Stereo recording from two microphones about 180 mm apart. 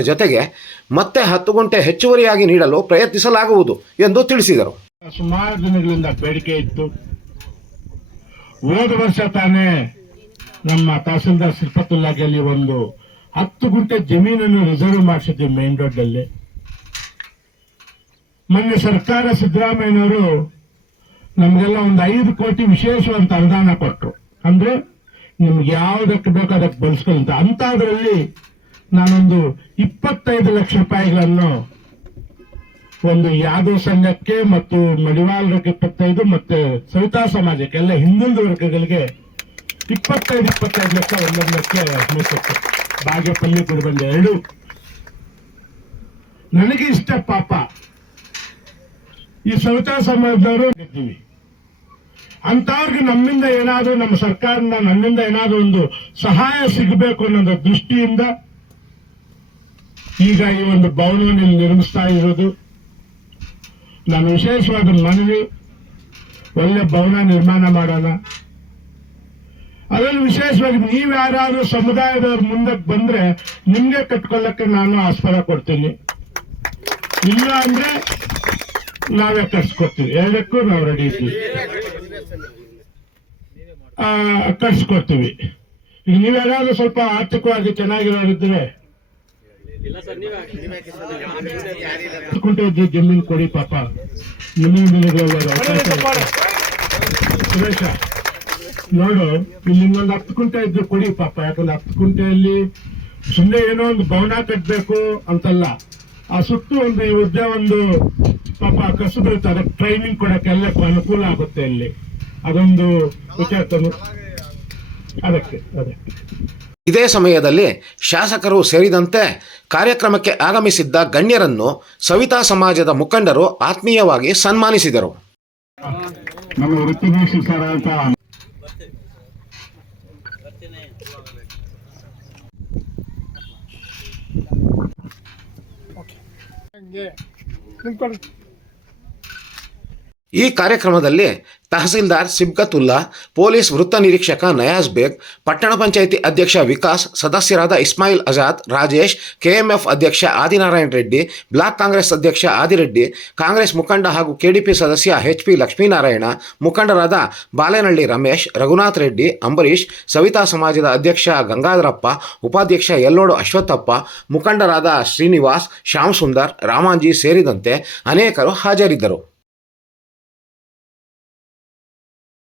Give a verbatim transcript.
ಜೊತೆಗೆ ಮತ್ತೆ ಹತ್ತು ಗಂಟೆ ಹೆಚ್ಚುವರಿಯಾಗಿ ನೀಡಲು ಪ್ರಯತ್ನಿಸಲಾಗುವುದು ಎಂದು ತಿಳಿಸಿದರು. ಸುಮಾರು ದಿನಗಳಿಂದ ಬೇಡಿಕೆ ಇತ್ತು. ಹೋದ ವರ್ಷ ತಾನೇ ನಮ್ಮ ತಹಸೀಲ್ದಾರ್ ಸಿಫಾತುಲ್ಲಾಹಲ್ಲಿ ಒಂದು ಹತ್ತು ಗುಂಟೆ ಜಮೀನನ್ನು ರಿಸರ್ವ್ ಮಾಡಿಸಿದ್ವಿ ಮೇನ್ ರೋಡ್ ಅಲ್ಲಿ. ಮೊನ್ನೆ ಸರ್ಕಾರ ಸಿದ್ದರಾಮಯ್ಯನವರು ನಮಗೆಲ್ಲ ಒಂದು ಐದು ಕೋಟಿ ವಿಶೇಷವಂತ ಅನುದಾನ ಕೊಟ್ಟರು. ಅಂದ್ರೆ ನಿಮ್ಗೆ ಯಾವ್ದಕ್ಕೆ ಬೇಕೋ ಅದಕ್ಕೆ ಬಳಸ್ಕೊಂತ ಅಂತದ್ರಲ್ಲಿ ನಾನೊಂದು ಇಪ್ಪತ್ತೈದು ಲಕ್ಷ ರೂಪಾಯಿಗಳನ್ನು ಒಂದು ಯಾದವ್ ಸಂಘಕ್ಕೆ ಮತ್ತು ಮಡಿವಾಳರಿಗೆ ಇಪ್ಪತ್ತೈದು ಮತ್ತೆ ಸವಿತಾ ಸಮಾಜಕ್ಕೆ ಎಲ್ಲ ಹಿಂದುಳಿದ ವರ್ಗಗಳಿಗೆ ಇಪ್ಪತ್ತೈದು ಇಪ್ಪತ್ತೈದು ಲಕ್ಷ ಒಂದೊಂದಕ್ಕೆ ಮೀಸತ್ತು. ಬಾಗೇಪಲ್ಲಿ ಗುಡಿಬಂಡೆ ಎರಡು ನನಗೆ ಇಷ್ಟ ಪಾಪ. ಈ ಸವಿತಾ ಸಮಾಜದವರು ಗೆದ್ದೀವಿ ಅಂತವ್ರಿಗೆ ನಮ್ಮಿಂದ ಏನಾದರೂ ನಮ್ಮ ಸರ್ಕಾರದಿಂದ ನನ್ನಿಂದ ಏನಾದರೂ ಒಂದು ಸಹಾಯ ಸಿಗಬೇಕು ಅನ್ನೋ ದೃಷ್ಟಿಯಿಂದ ಈಗ ಈ ಒಂದು ಭವನವನ್ನು ನಿರ್ಮಿಸ್ತಾ ಇರೋದು. ನಾನು ವಿಶೇಷವಾದ ಮನವಿ, ಒಳ್ಳೆ ಭವನ ನಿರ್ಮಾಣ ಮಾಡೋಣ. ಅದರಲ್ಲಿ ವಿಶೇಷವಾಗಿ ನೀವ್ಯಾರಾದ್ರೂ ಸಮುದಾಯದವ್ರ ಮುಂದಕ್ಕೆ ಬಂದ್ರೆ ನಿಮ್ಗೆ ಕಟ್ಕೊಳ್ಳಕ್ಕೆ ನಾನು ಆಸ್ಪದ ಕೊಡ್ತೀನಿ, ಇಲ್ಲ ಅಂದ್ರೆ ನಾವೇ ಕಟ್ಸ್ಕೊಡ್ತೀವಿ. ಎರಡಕ್ಕೂ ನಾವು ರೆಡಿ ಇದ್ದೀವಿ, ಕಟ್ಸ್ಕೊಡ್ತೀವಿ. ಈಗ ನೀವ್ಯಾರಾದ್ರೂ ಸ್ವಲ್ಪ ಆರ್ಥಿಕವಾಗಿ ಚೆನ್ನಾಗಿರೋರಿದ್ರೆ ಜಮೀನು ಕೊಡಿ ಪಾಪ. ಮುಂದಿನ ದಿನಗಳಲ್ಲಿ ಸುರೇಶ ನೋಡು, ಇಲ್ಲಿ ಇನ್ನೊಂದು ಹತ್ತು ಕುಂಟೆ ಇದ್ದು ಕೊಡಿ ಪಾಪ. ಯಾಕಂದ್ರೆ ಹತ್ತು ಕುಂಟೆಯಲ್ಲಿ ಸುಮ್ಮನೆ ಏನೋ ಒಂದು ಭವನ ಕಟ್ಟಬೇಕು ಅಂತಲ್ಲ, ಆ ಸುತ್ತು ಒಂದು ಈ ಉದ್ಯ ಒಂದು ಪಾಪ ಕಸುಬಿರುತ್ತೆ, ಅದಕ್ಕೆ ಟ್ರೈನಿಂಗ್ ಕೊಡಕ್ಕೆಲ್ಲ ಅನುಕೂಲ ಆಗುತ್ತೆ. ಇಲ್ಲಿ ಅದೊಂದು ವಿಚಾರ ಅದಕ್ಕೆ ಅದಕ್ಕೆ ಇದೇ ಸಮಯದಲ್ಲಿ ಶಾಸಕರು ಸೇರಿದಂತೆ ಕಾರ್ಯಕ್ರಮಕ್ಕೆ ಆಗಮಿಸಿದ್ದ ಗಣ್ಯರನ್ನು ಸವಿತಾ ಸಮಾಜದ ಮುಖಂಡರು ಆತ್ಮೀಯವಾಗಿ ಸನ್ಮಾನಿಸಿದರು. ನಮ್ಮ ವೃತ್ತಿಗೆ ಶಿಕ್ಷಕರಾದ ಈ ಕಾರ್ಯಕ್ರಮದಲ್ಲಿ ತಹಸೀಲ್ದಾರ್ ಸಿಬ್ಗತುಲ್ಲಾ, ಪೊಲೀಸ್ ವೃತ್ತ ನಿರೀಕ್ಷಕ ನಯಾಜ್ ಬೇಗ್, ಪಟ್ಟಣ ಪಂಚಾಯಿತಿ ಅಧ್ಯಕ್ಷ ವಿಕಾಸ್, ಸದಸ್ಯರಾದ ಇಸ್ಮಾಯಿಲ್ ಆಜಾದ್, ರಾಜೇಶ್, ಕೆಎಂಎಫ್ ಅಧ್ಯಕ್ಷ ಆದಿನಾರಾಯಣ ರೆಡ್ಡಿ, ಬ್ಲಾಕ್ ಕಾಂಗ್ರೆಸ್ ಅಧ್ಯಕ್ಷ ಆದಿರೆಡ್ಡಿ, ಕಾಂಗ್ರೆಸ್ ಮುಖಂಡ ಹಾಗೂ ಕೆಡಿಪಿ ಸದಸ್ಯ ಎಚ್ ಪಿ ಲಕ್ಷ್ಮೀನಾರಾಯಣ, ಮುಖಂಡರಾದ ಬಾಲೇನಹಳ್ಳಿ ರಮೇಶ್, ರಘುನಾಥ್ ರೆಡ್ಡಿ, ಅಂಬರೀಶ್, ಸವಿತಾ ಸಮಾಜದ ಅಧ್ಯಕ್ಷ ಗಂಗಾಧರಪ್ಪ, ಉಪಾಧ್ಯಕ್ಷ ಯಲ್ಲೋಡು ಅಶ್ವತ್ಥಪ್ಪ, ಮುಖಂಡರಾದ ಶ್ರೀನಿವಾಸ್, ಶ್ಯಾಮ್ ಸುಂದರ್, ರಾಮಾಂಜಿ ಸೇರಿದಂತೆ ಅನೇಕರು ಹಾಜರಿದ್ದರು.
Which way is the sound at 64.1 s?
45° left (ahead or behind).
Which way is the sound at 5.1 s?
40° left (ahead or behind).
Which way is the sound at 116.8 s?
5° right (ahead or behind).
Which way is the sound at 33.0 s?
35° left (ahead or behind).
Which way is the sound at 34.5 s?
35° left (ahead or behind).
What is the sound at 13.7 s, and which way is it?
A man's voice, 35° left (ahead or behind).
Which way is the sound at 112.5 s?
40° left (ahead or behind).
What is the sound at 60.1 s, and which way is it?
A man's voice, 40° left (ahead or behind).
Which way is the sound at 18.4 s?
35° left (ahead or behind).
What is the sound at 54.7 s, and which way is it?
A man's voice, 45° left (ahead or behind).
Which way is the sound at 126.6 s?
25° left (ahead or behind).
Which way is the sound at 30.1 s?
35° left (ahead or behind).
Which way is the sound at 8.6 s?
45° left (ahead or behind).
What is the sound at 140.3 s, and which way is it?
Speech, 5° right (ahead or behind).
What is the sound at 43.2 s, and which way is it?
Speech, 60° right (ahead or behind).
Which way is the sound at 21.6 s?
30° left (ahead or behind).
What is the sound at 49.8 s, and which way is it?
Speech, 10° left (ahead or behind).